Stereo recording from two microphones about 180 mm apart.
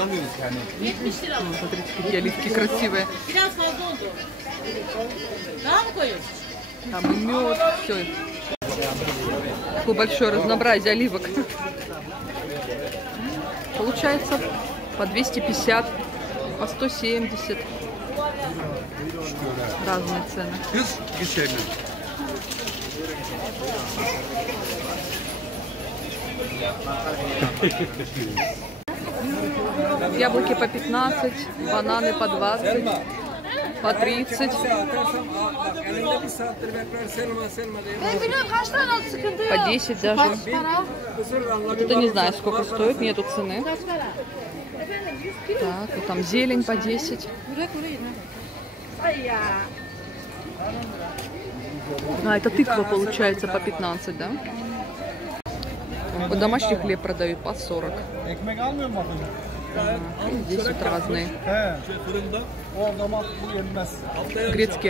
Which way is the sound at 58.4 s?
35° right (ahead or behind).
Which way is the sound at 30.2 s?
5° left (ahead or behind).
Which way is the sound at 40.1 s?
30° left (ahead or behind).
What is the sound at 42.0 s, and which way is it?
Speech, 5° right (ahead or behind).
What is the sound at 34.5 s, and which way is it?
Speech, 45° right (ahead or behind).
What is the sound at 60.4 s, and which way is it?
Speech, 65° right (ahead or behind).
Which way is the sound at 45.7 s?
5° left (ahead or behind).